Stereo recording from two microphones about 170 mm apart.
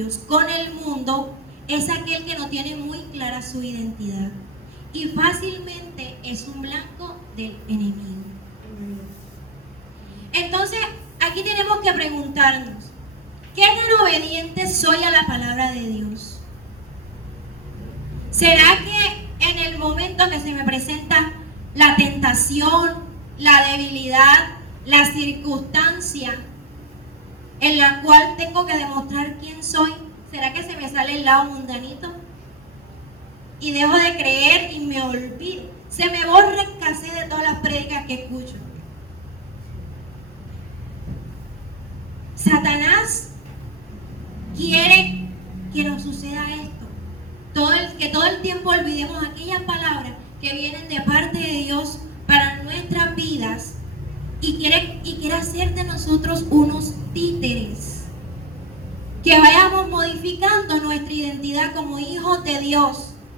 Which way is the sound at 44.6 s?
40° right (ahead or behind).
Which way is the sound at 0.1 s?
40° right (ahead or behind).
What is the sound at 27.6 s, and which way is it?
A woman's voice, 40° right (ahead or behind).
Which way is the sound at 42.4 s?
40° right (ahead or behind).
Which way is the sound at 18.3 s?
40° right (ahead or behind).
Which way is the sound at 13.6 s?
40° right (ahead or behind).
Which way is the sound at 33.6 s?
40° right (ahead or behind).